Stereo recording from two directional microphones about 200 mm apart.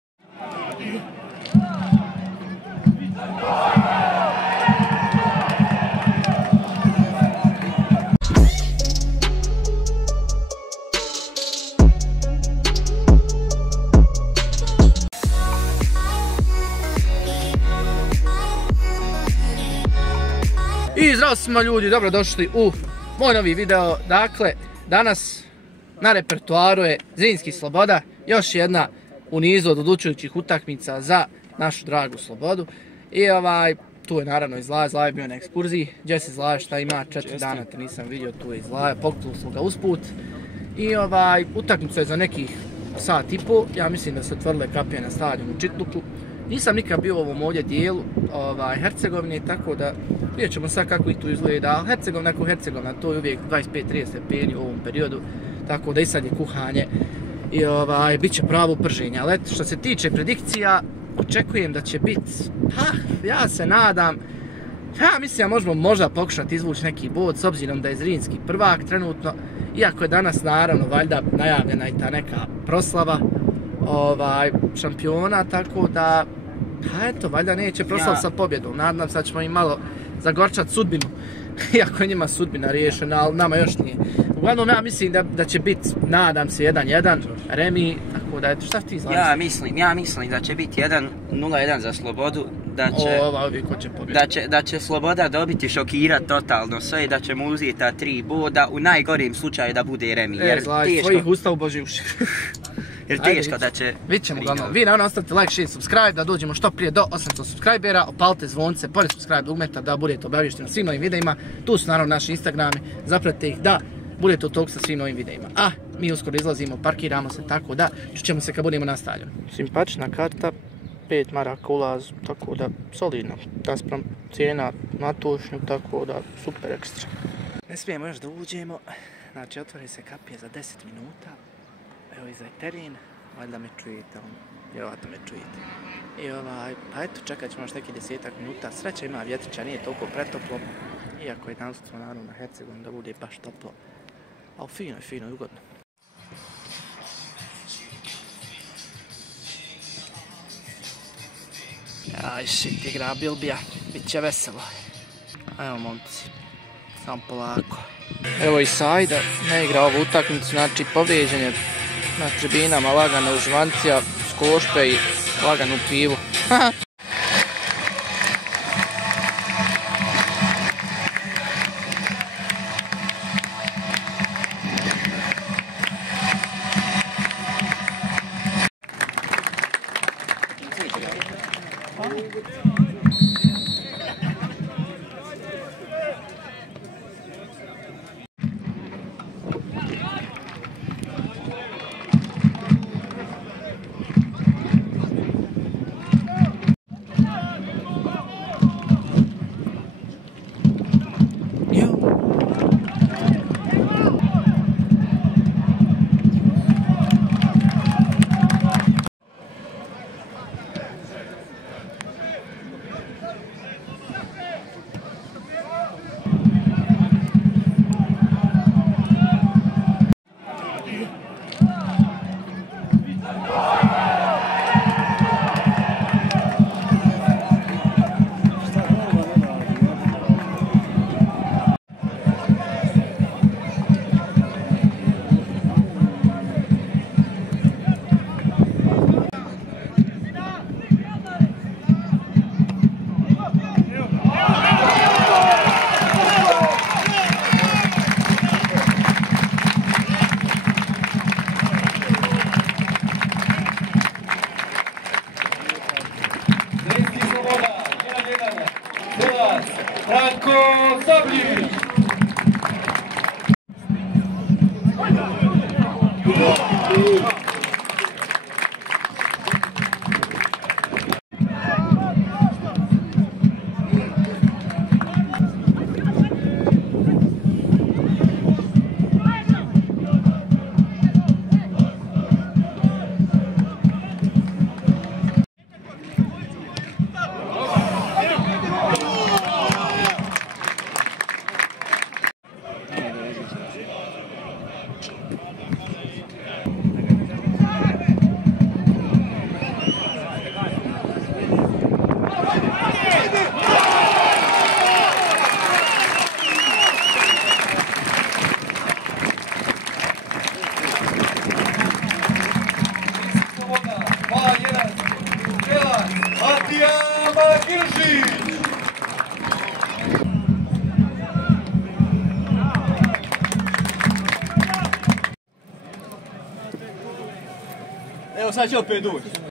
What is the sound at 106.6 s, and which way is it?
Speech, 5° left (ahead or behind).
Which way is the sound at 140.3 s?
50° right (ahead or behind).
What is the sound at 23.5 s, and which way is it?
Speech, centre (ahead or behind).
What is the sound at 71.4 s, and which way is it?
Speech, 10° left (ahead or behind).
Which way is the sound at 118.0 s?
5° left (ahead or behind).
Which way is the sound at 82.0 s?
10° left (ahead or behind).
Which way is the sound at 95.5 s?
15° right (ahead or behind).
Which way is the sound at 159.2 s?
10° right (ahead or behind).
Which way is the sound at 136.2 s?
Centre (ahead or behind).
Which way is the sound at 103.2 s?
Centre (ahead or behind).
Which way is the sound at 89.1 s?
10° right (ahead or behind).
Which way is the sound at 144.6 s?
Centre (ahead or behind).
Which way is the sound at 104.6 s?
10° left (ahead or behind).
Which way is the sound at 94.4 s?
10° right (ahead or behind).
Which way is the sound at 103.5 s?
15° right (ahead or behind).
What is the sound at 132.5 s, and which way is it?
Speech, 5° right (ahead or behind).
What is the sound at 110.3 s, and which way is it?
Speech, 10° left (ahead or behind).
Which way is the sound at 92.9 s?
Centre (ahead or behind).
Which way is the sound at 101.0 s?
5° left (ahead or behind).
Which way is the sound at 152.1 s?
Centre (ahead or behind).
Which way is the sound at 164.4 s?
5° right (ahead or behind).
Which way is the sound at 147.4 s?
5° left (ahead or behind).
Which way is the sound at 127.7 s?
Centre (ahead or behind).